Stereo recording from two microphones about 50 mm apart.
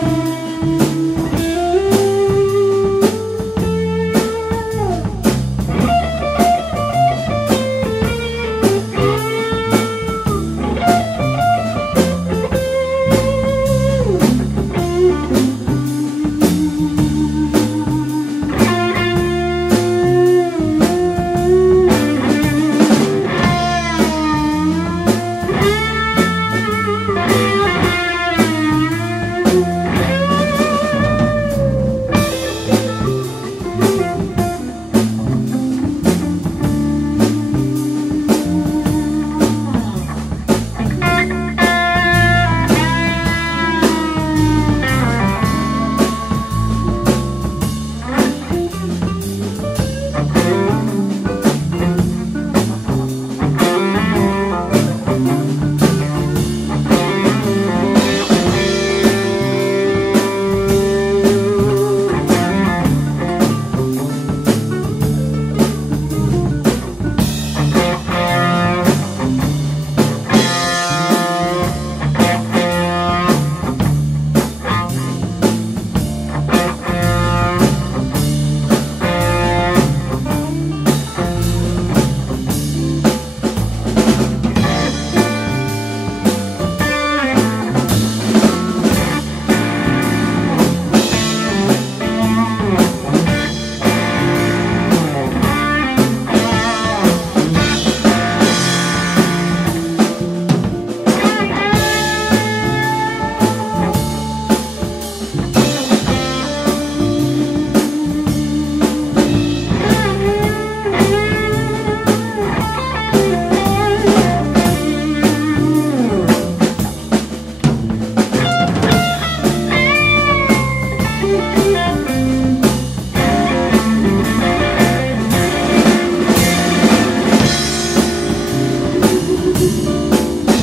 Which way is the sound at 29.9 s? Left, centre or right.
Left.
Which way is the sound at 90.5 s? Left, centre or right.
Centre.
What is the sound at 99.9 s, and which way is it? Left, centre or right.
Music, centre.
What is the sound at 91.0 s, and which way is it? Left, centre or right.
Music, centre.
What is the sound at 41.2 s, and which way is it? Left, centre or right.
Music, centre.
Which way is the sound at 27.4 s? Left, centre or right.
Left.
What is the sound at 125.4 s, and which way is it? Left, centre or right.
Music, centre.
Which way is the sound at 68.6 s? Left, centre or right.
Centre.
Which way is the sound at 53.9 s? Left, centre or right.
Left.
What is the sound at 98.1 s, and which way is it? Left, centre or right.
Music, centre.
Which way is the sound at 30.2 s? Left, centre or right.
Centre.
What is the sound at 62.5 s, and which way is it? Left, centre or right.
Music, centre.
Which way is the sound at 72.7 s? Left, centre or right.
Left.